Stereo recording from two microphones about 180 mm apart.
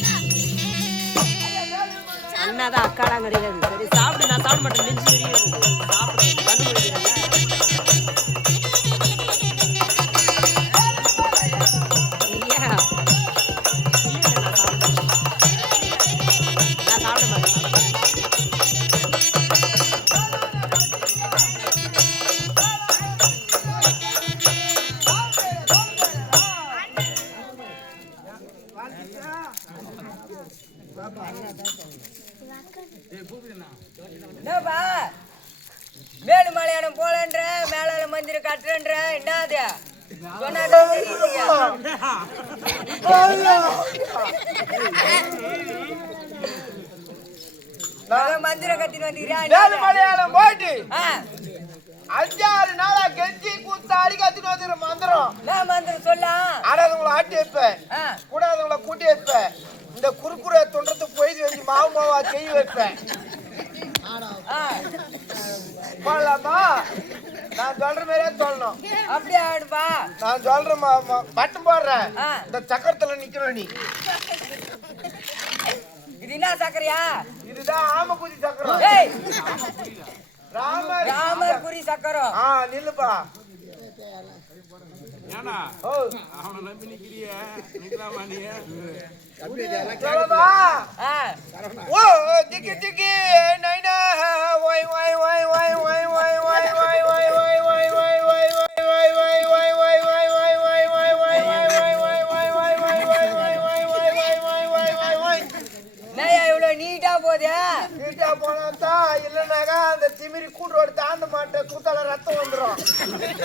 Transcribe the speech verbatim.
அண்ணாதான் அக்காலாம் கிடையாது. சரி சாப்பிடு, நான் சாப்பிட மாட்டேன். நெஞ்சு சாப்பிடு. மேலு மலையாளம் போலன்ற மேலால மந்திர கட்டுறன்ற என்னது மந்திர கத்தின்னு வந்துக்கிறேன். மலையாளம் போயிட்டு அஞ்சாறு நாளா கெஞ்சி கூத்தாடி கத்தின்னு வந்துக்கிற மந்திரம். நான் மந்திரம் சொல்ல ஆடாதவங்களை ஆட்டி வைப்பேன், கூடாதவங்களை கூட்டி வைப்பேன், இந்த குறுக்குறை தொண்டத்தை பொய்து வச்சு மாவு மாவா செய்ய வைப்பேன். போடலாமா? நான் சொல்ற மாதிரியே சொல்லணும். அப்படியே ஆடுப்பா. நான் சொல்றேன், பட்டம் போடுறேன். இந்த சக்கரத்துல நிக்கணும் நீ. இது என்ன சக்கரையா? இதுதான் ஆமக்குடி சக்கரம். ராமகுடி சக்கரம். ஆ நில்லுப்பா. நீட்டா போதே நீட்டா போனா இல்லைனாக்கா அந்த திமிரி கூட்டோடு தாண்ட மாட்டேன், கூத்தால ரத்தம் வந்துடும்.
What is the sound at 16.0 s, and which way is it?
Music, 5° left (ahead or behind).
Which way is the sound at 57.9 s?
10° left (ahead or behind).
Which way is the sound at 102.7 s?
65° left (ahead or behind).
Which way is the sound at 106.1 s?
Centre (ahead or behind).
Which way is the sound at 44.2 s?
70° left (ahead or behind).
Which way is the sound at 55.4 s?
15° left (ahead or behind).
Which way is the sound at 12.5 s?
Centre (ahead or behind).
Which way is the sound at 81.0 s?
10° left (ahead or behind).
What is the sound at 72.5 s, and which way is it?
Speech, centre (ahead or behind).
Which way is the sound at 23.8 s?
5° left (ahead or behind).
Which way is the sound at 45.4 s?
Centre (ahead or behind).